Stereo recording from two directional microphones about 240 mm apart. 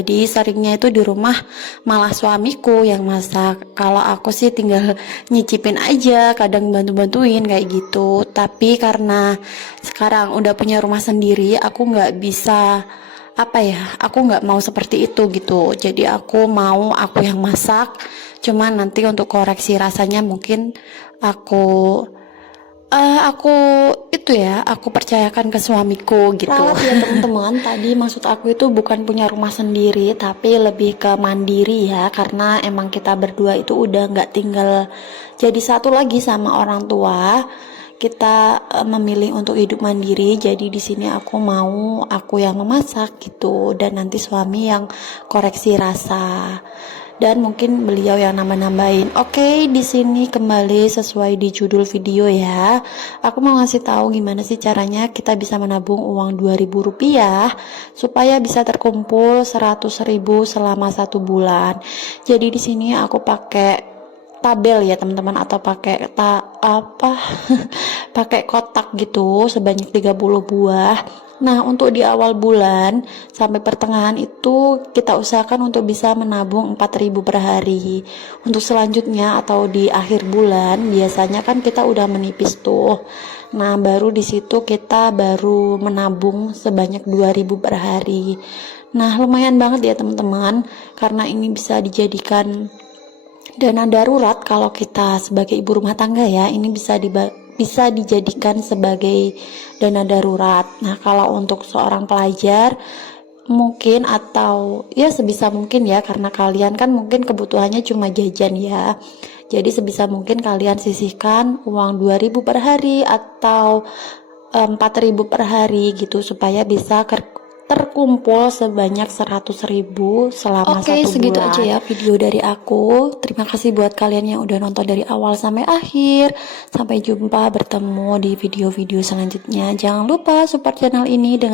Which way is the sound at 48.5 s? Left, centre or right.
Left.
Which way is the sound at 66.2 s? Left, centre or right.
Left.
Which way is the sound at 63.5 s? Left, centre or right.
Left.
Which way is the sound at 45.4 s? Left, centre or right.
Left.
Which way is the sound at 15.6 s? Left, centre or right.
Left.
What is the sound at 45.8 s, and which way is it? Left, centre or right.
Speech, left.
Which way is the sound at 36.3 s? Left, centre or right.
Left.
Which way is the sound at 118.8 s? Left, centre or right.
Left.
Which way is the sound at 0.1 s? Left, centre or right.
Left.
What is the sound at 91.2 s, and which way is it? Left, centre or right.
Speech, left.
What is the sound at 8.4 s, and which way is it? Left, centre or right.
A woman's voice, left.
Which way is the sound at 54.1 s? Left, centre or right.
Left.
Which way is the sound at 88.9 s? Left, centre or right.
Left.